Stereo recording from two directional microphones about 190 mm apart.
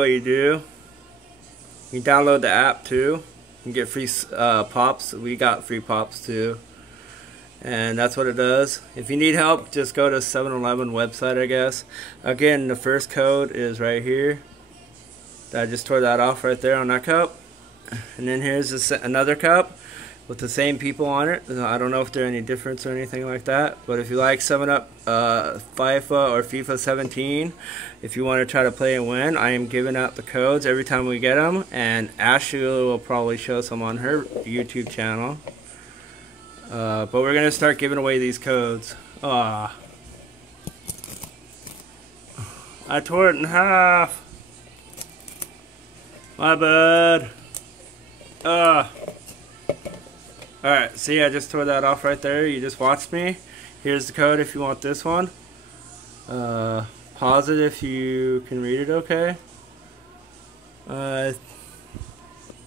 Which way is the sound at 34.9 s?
5° left (ahead or behind).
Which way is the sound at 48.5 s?
10° left (ahead or behind).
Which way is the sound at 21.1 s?
5° right (ahead or behind).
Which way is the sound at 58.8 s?
20° right (ahead or behind).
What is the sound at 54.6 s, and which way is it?
Speech, 35° right (ahead or behind).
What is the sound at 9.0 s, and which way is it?
Speech, centre (ahead or behind).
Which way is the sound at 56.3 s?
40° right (ahead or behind).